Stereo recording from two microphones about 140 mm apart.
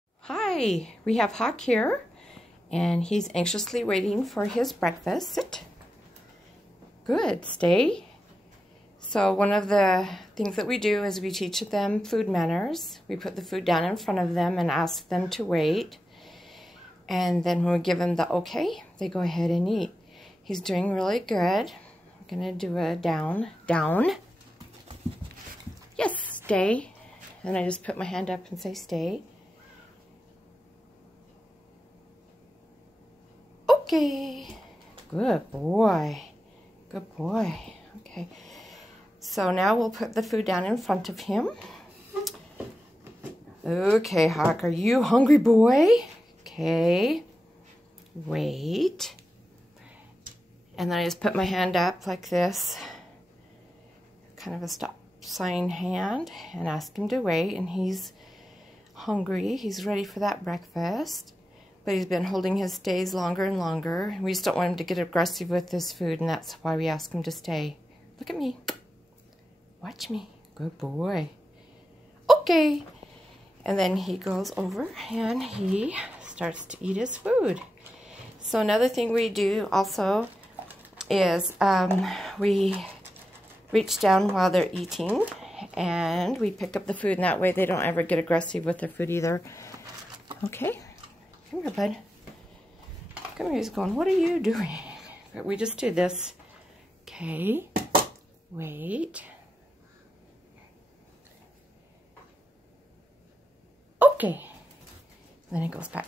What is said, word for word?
Hi, we have Hawk here, and he's anxiously waiting for his breakfast. Sit. Good, stay. So one of the things that we do is we teach them food manners. We put the food down in front of them and ask them to wait. And then when we give them the okay, they go ahead and eat. He's doing really good. I'm gonna do a down, down. Yes, stay. And I just put my hand up and say stay. Okay, good boy, good boy. Okay, so now we'll put the food down in front of him. Okay, Hawk, are you hungry, boy? Okay, wait. And then I just put my hand up like this, kind of a stop sign hand, and ask him to wait. And he's hungry, he's ready for that breakfast. But he's been holding his stays longer and longer. We just don't want him to get aggressive with this food, and that's why we ask him to stay. Look at me. Watch me. Good boy. Okay. And then he goes over and he starts to eat his food. So another thing we do also is um, we reach down while they're eating, and we pick up the food, and that way they don't ever get aggressive with their food either. Okay. Come here, bud. Come here. He's going, what are you doing? But we just do this. Okay. Wait. Okay. Then he goes back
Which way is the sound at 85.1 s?
5° right (ahead or behind).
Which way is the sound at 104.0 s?
15° right (ahead or behind).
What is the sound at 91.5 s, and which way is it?
Speech, 5° left (ahead or behind).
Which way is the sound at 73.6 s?
5° left (ahead or behind).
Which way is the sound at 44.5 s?
Centre (ahead or behind).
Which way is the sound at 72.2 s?
Centre (ahead or behind).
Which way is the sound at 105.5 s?
10° right (ahead or behind).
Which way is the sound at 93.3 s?
Centre (ahead or behind).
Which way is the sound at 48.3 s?
Centre (ahead or behind).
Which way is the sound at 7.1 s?
5° left (ahead or behind).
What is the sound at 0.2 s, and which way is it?
A woman's voice, 5° left (ahead or behind).